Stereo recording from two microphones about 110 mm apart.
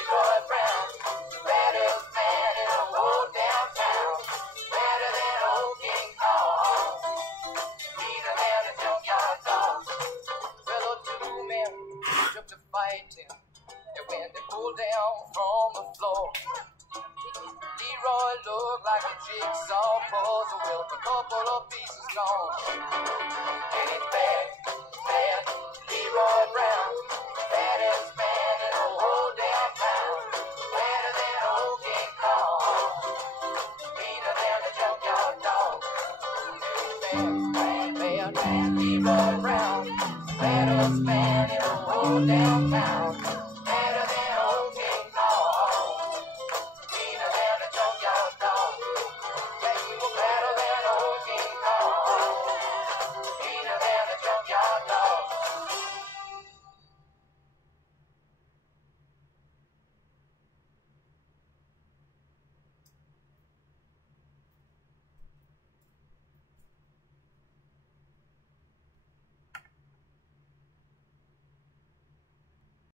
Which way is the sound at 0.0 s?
20° right (ahead or behind).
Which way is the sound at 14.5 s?
20° right (ahead or behind).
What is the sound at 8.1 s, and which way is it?
Music, 20° right (ahead or behind).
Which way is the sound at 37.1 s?
20° right (ahead or behind).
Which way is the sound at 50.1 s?
20° right (ahead or behind).